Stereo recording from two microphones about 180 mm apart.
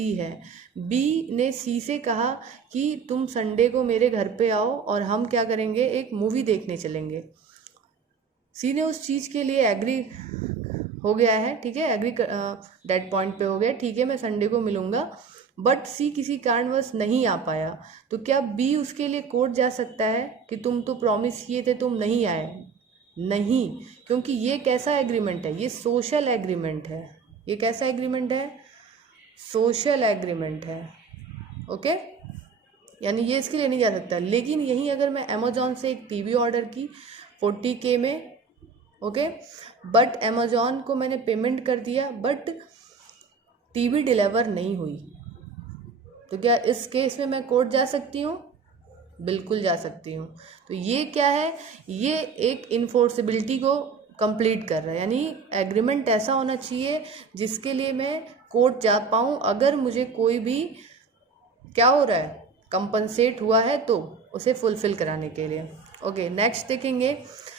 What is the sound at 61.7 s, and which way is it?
A woman's voice, 35° right (ahead or behind).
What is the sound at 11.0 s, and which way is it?
A woman's voice, 40° right (ahead or behind).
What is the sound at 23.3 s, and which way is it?
A woman's voice, 40° right (ahead or behind).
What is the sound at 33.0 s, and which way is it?
A woman's voice, 35° right (ahead or behind).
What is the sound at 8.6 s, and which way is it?
A woman's voice, 40° right (ahead or behind).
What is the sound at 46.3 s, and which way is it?
A woman's voice, 30° right (ahead or behind).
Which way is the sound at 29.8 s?
30° right (ahead or behind).